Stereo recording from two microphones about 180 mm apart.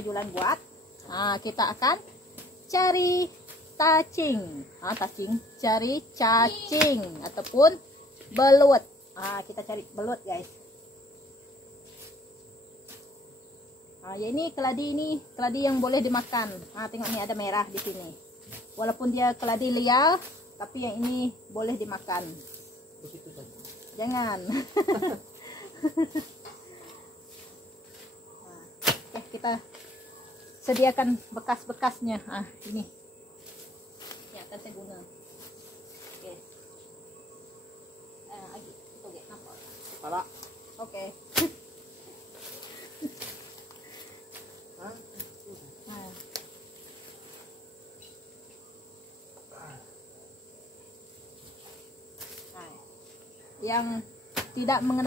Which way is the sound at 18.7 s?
20° left (ahead or behind).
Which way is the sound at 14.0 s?
20° left (ahead or behind).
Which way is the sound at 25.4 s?
20° left (ahead or behind).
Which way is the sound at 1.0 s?
25° left (ahead or behind).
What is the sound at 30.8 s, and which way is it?
Speech, 10° left (ahead or behind).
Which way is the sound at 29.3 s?
20° left (ahead or behind).